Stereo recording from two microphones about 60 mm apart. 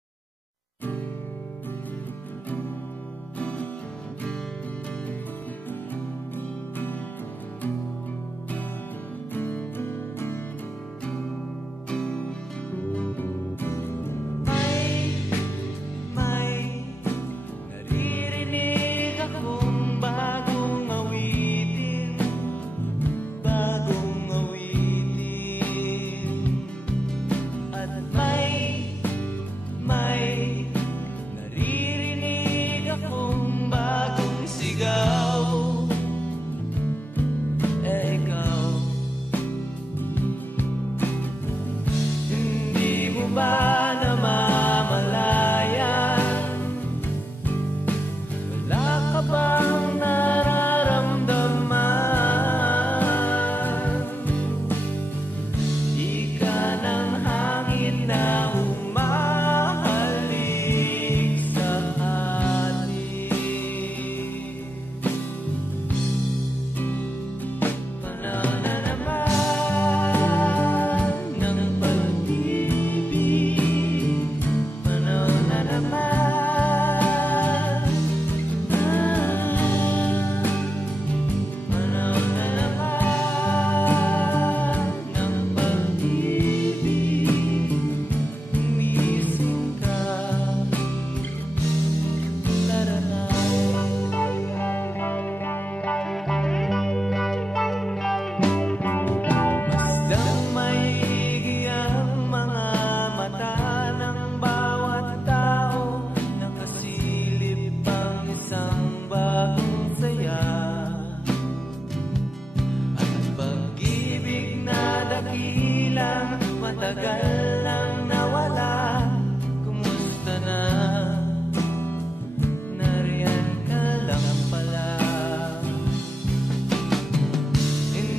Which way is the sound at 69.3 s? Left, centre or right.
Centre.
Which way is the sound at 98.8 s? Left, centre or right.
Left.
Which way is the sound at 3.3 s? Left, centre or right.
Left.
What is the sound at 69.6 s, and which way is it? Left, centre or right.
Music, left.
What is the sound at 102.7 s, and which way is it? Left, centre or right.
Music, left.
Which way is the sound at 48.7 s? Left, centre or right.
Left.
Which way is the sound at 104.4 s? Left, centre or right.
Left.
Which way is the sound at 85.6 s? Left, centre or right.
Left.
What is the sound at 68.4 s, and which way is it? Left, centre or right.
Music, left.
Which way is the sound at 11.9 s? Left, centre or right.
Centre.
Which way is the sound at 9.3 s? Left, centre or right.
Left.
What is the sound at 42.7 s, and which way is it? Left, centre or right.
Music, left.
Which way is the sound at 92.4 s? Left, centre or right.
Left.